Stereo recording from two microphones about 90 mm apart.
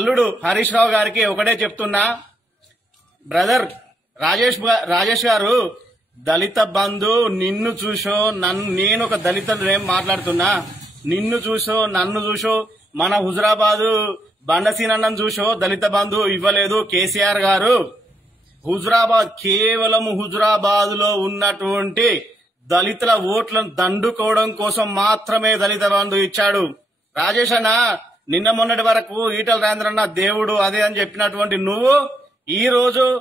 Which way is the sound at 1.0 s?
Centre (ahead or behind).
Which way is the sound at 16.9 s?
Centre (ahead or behind).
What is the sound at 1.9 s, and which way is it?
A man's voice, 15° left (ahead or behind).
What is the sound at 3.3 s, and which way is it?
A man's voice, centre (ahead or behind).